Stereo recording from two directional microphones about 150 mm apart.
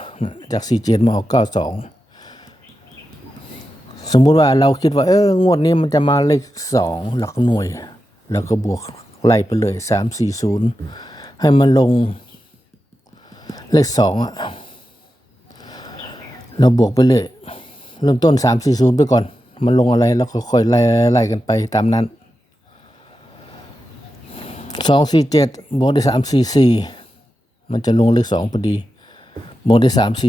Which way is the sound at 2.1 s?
25° left (ahead or behind).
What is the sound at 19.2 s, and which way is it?
Speech, 35° left (ahead or behind).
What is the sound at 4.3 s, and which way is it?
Speech, 25° left (ahead or behind).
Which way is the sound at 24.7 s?
30° left (ahead or behind).